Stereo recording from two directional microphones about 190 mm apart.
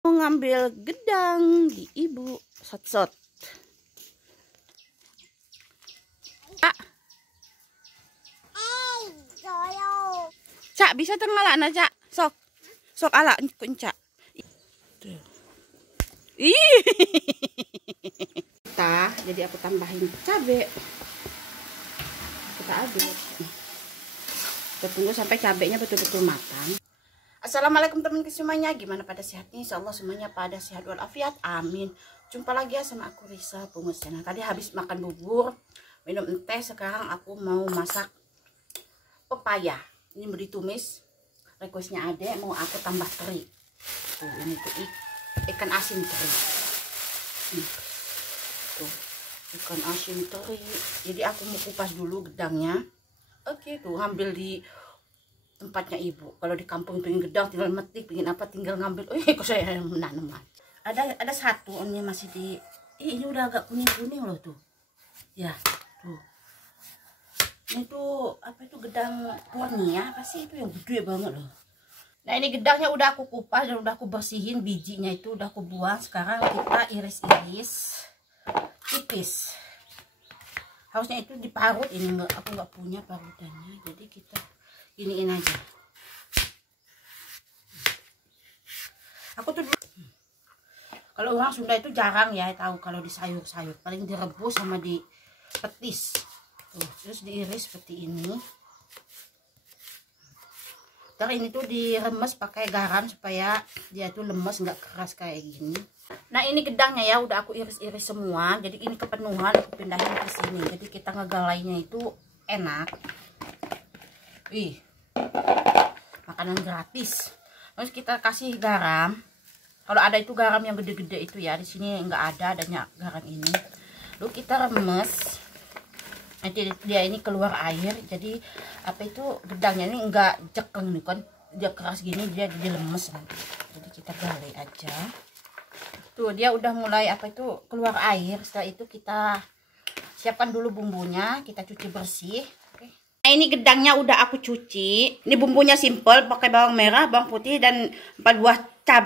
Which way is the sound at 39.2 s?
5° right (ahead or behind).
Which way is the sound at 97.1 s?
15° right (ahead or behind).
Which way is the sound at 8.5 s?
20° left (ahead or behind).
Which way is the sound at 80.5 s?
10° right (ahead or behind).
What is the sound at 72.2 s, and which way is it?
A woman's voice, 5° right (ahead or behind).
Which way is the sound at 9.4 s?
15° left (ahead or behind).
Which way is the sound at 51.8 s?
Centre (ahead or behind).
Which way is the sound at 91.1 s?
20° right (ahead or behind).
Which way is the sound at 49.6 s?
5° left (ahead or behind).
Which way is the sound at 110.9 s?
10° right (ahead or behind).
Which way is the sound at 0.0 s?
Centre (ahead or behind).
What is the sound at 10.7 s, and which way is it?
Speech, centre (ahead or behind).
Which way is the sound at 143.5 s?
5° right (ahead or behind).